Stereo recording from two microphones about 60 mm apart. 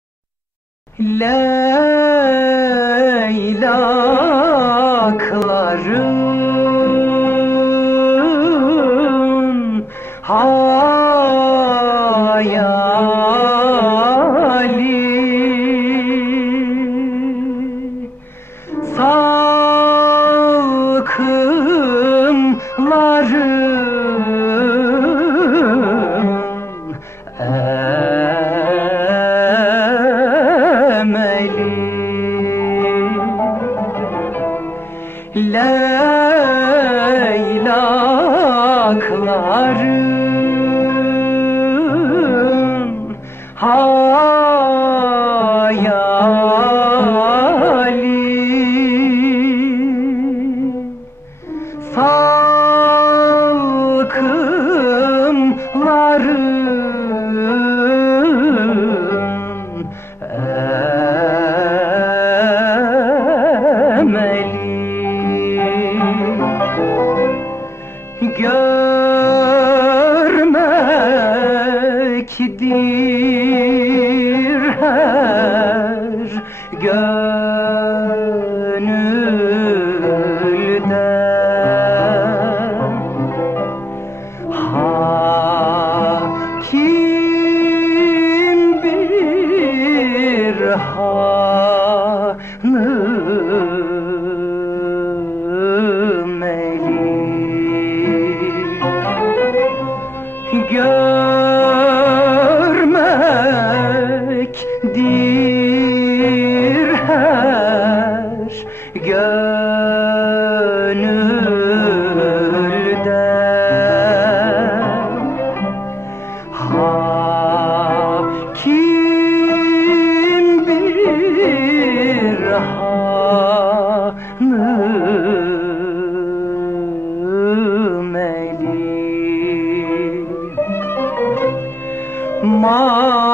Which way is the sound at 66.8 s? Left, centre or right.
Left.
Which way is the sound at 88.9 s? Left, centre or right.
Left.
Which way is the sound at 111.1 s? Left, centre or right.
Left.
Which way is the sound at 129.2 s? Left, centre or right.
Left.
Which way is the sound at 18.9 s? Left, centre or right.
Left.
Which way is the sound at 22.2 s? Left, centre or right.
Left.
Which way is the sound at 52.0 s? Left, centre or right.
Left.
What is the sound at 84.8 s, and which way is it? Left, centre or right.
Music, left.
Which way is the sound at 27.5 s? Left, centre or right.
Left.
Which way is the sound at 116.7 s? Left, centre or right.
Left.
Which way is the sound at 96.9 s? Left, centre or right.
Left.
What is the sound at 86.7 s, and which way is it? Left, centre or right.
Singing, left.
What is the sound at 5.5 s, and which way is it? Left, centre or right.
Music, left.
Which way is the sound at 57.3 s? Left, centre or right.
Left.